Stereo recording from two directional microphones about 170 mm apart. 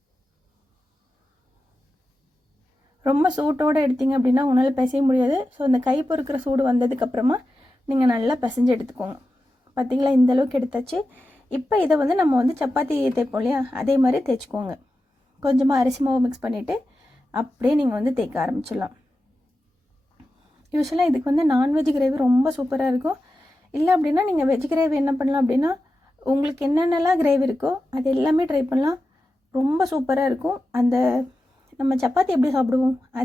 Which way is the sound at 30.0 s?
15° right (ahead or behind).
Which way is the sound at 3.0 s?
25° right (ahead or behind).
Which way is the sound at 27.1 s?
10° right (ahead or behind).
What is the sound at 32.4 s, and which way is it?
Speech, 20° right (ahead or behind).